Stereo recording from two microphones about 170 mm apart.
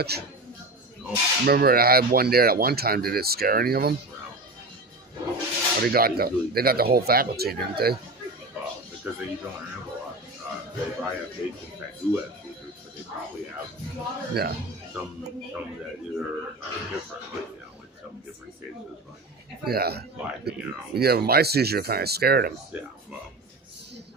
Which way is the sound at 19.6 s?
65° right (ahead or behind).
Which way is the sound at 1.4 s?
65° right (ahead or behind).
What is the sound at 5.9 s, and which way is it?
Speech, 60° right (ahead or behind).